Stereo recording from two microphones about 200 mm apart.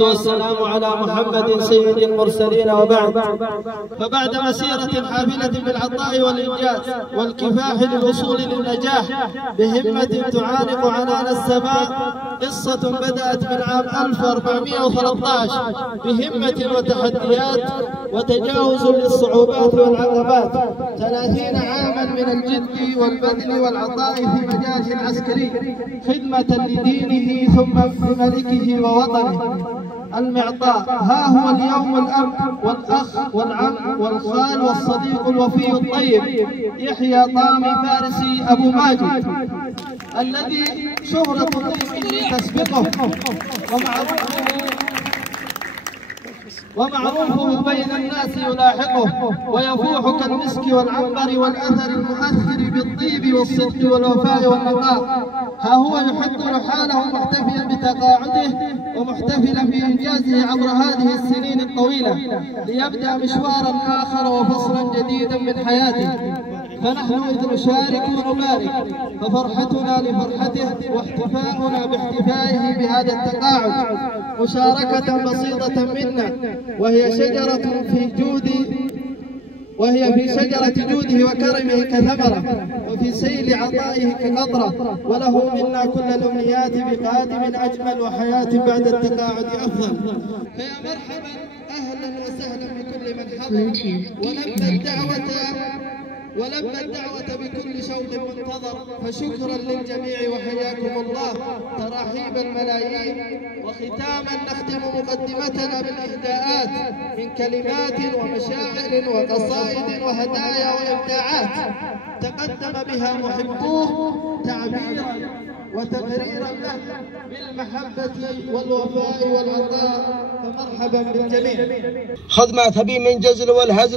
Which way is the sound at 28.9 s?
20° left (ahead or behind).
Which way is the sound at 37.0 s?
20° left (ahead or behind).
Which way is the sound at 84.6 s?
30° left (ahead or behind).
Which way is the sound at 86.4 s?
70° left (ahead or behind).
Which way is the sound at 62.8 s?
25° left (ahead or behind).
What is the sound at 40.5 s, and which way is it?
Speech, 40° left (ahead or behind).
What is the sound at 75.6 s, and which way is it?
A man's voice, 25° left (ahead or behind).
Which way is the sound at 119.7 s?
25° right (ahead or behind).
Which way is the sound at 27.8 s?
40° left (ahead or behind).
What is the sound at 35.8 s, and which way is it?
Music, 40° left (ahead or behind).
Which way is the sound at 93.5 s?
65° left (ahead or behind).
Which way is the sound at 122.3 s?
Centre (ahead or behind).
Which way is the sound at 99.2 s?
60° left (ahead or behind).